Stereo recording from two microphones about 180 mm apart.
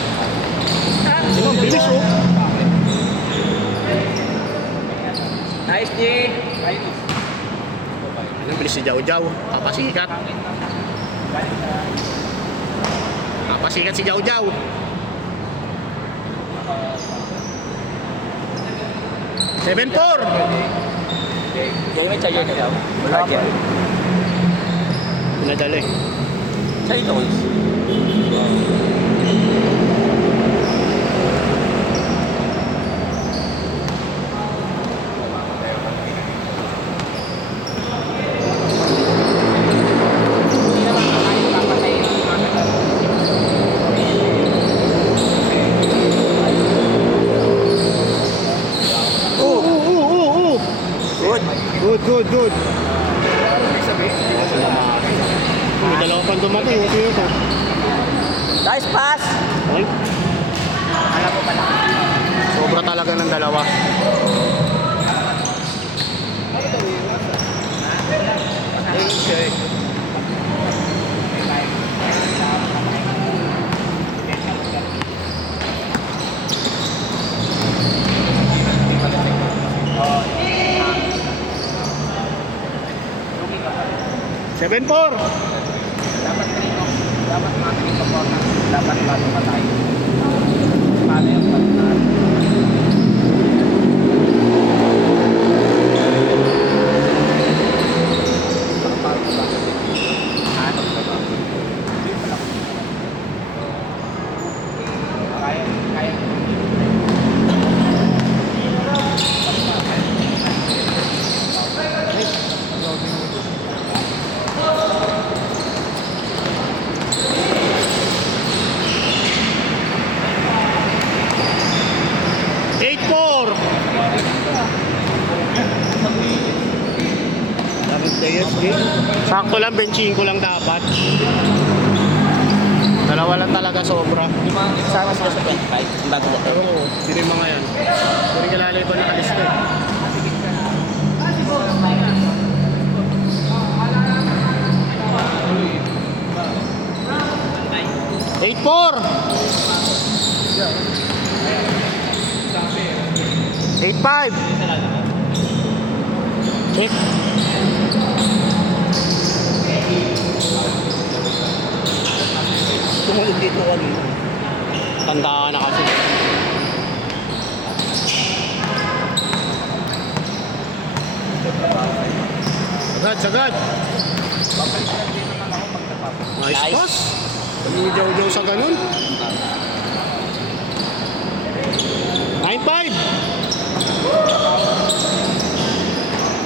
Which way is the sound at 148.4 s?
30° left (ahead or behind).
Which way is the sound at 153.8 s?
15° left (ahead or behind).